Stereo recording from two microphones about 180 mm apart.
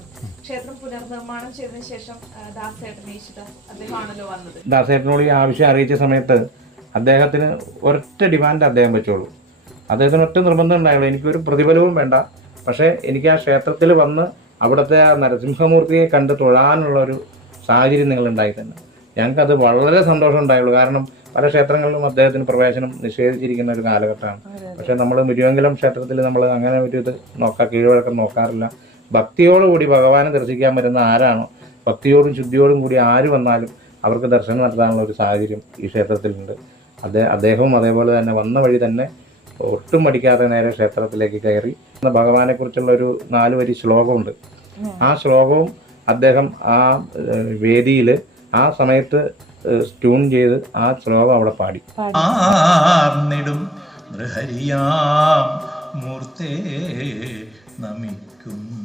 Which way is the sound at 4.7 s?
60° right (ahead or behind).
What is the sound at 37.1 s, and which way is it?
A man's voice, 65° right (ahead or behind).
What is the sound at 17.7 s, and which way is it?
Speech, 60° right (ahead or behind).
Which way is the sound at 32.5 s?
65° right (ahead or behind).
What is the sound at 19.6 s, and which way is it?
A man's voice, 70° right (ahead or behind).